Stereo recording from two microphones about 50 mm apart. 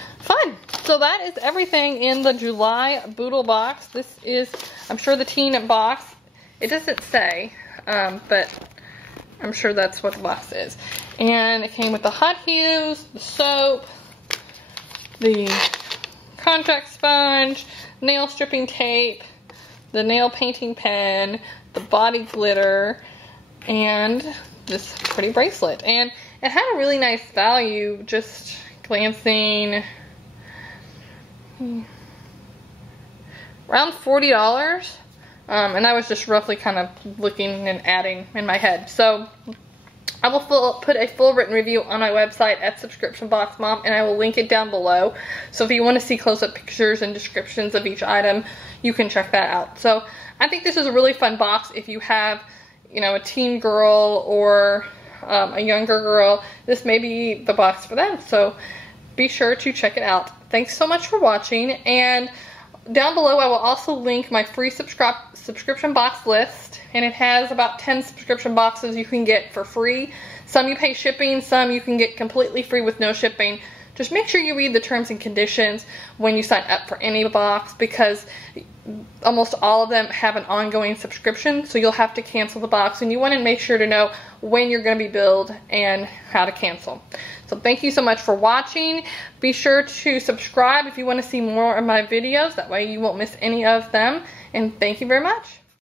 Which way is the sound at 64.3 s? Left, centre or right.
Centre.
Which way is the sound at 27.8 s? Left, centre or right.
Centre.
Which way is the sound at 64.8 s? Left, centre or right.
Left.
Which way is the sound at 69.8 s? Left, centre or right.
Left.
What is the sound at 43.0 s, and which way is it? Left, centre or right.
Speech, left.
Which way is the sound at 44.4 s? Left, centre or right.
Left.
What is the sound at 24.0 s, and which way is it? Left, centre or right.
Speech, left.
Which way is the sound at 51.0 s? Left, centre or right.
Left.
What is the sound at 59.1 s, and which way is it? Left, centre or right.
A woman's voice, left.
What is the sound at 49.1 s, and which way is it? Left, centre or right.
A woman's voice, left.